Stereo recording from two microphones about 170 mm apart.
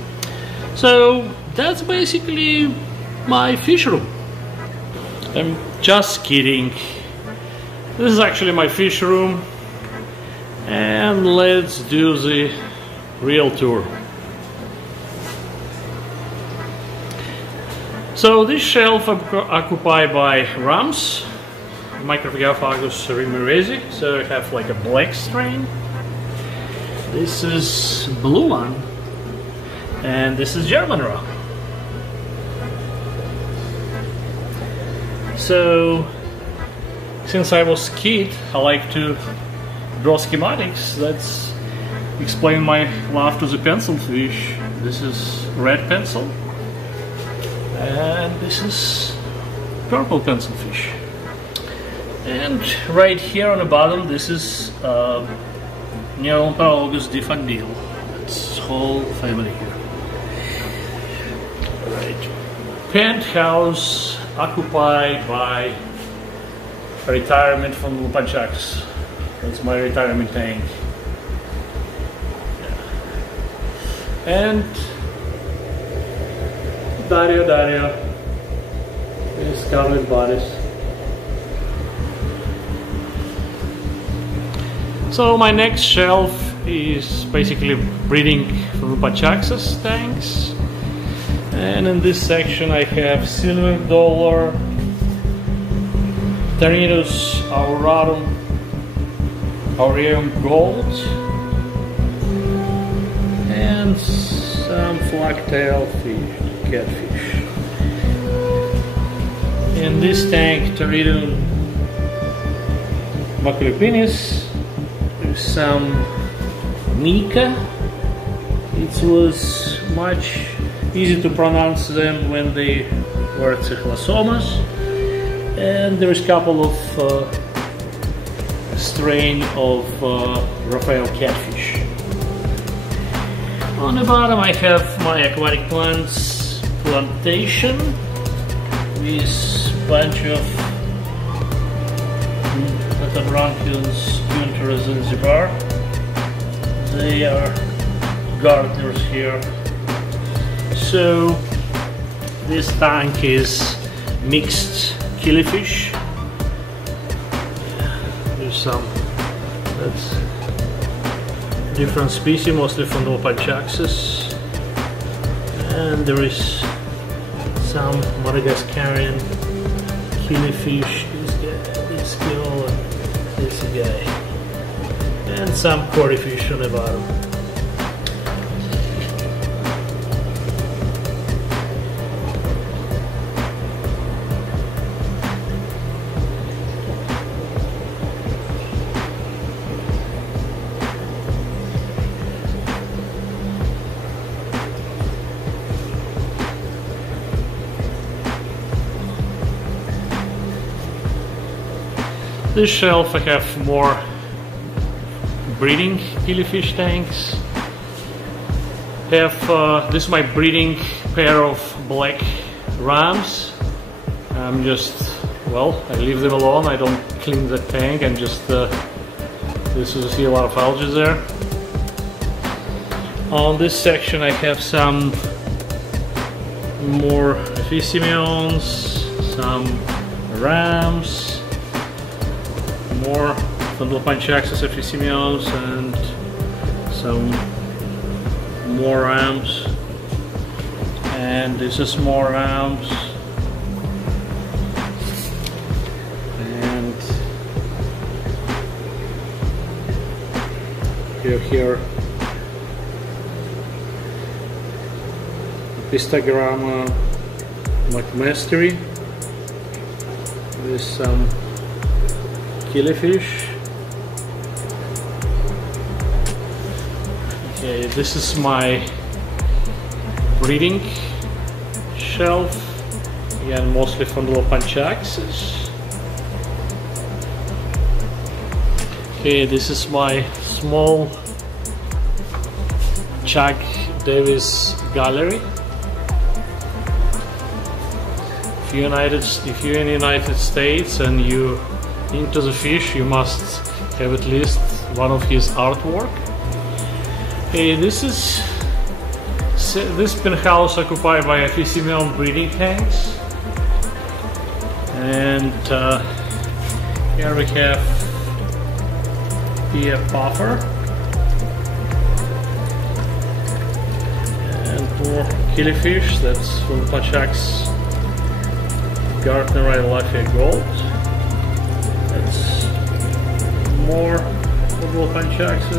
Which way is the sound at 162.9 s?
Centre (ahead or behind).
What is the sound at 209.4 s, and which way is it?
Speech, 5° right (ahead or behind).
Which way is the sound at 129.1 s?
Centre (ahead or behind).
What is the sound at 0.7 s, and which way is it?
Speech, centre (ahead or behind).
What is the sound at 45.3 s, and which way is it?
A man's voice, 5° right (ahead or behind).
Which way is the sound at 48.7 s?
Centre (ahead or behind).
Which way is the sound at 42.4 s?
5° right (ahead or behind).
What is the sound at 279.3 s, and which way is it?
Speech, centre (ahead or behind).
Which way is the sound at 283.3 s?
5° right (ahead or behind).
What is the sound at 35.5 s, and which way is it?
Speech, 5° right (ahead or behind).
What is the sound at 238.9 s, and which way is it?
Speech, centre (ahead or behind).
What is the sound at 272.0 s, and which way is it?
Music, centre (ahead or behind).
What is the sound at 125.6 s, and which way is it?
Speech, centre (ahead or behind).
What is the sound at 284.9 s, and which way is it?
Speech, centre (ahead or behind).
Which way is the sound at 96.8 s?
Centre (ahead or behind).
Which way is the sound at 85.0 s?
Centre (ahead or behind).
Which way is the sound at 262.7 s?
Centre (ahead or behind).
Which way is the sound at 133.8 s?
5° left (ahead or behind).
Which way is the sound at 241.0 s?
Centre (ahead or behind).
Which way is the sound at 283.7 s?
20° right (ahead or behind).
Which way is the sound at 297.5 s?
Centre (ahead or behind).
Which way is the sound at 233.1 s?
Centre (ahead or behind).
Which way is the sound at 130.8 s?
Centre (ahead or behind).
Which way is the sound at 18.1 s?
Centre (ahead or behind).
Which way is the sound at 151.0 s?
Centre (ahead or behind).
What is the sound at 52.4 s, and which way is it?
Speech, centre (ahead or behind).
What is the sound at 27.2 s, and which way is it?
Speech, centre (ahead or behind).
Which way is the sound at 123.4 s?
Centre (ahead or behind).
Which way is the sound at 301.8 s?
15° right (ahead or behind).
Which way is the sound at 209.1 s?
5° right (ahead or behind).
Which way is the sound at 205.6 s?
Centre (ahead or behind).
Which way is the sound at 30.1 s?
Centre (ahead or behind).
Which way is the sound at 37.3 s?
Centre (ahead or behind).